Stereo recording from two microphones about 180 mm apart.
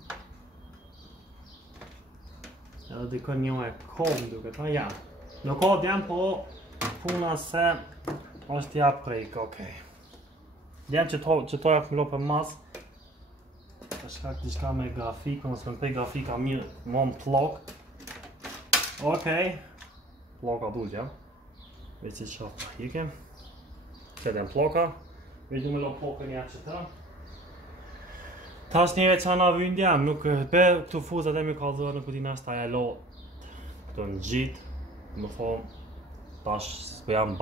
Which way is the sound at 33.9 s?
40° right (ahead or behind).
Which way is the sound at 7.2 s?
25° right (ahead or behind).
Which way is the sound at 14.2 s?
10° right (ahead or behind).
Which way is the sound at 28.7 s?
40° right (ahead or behind).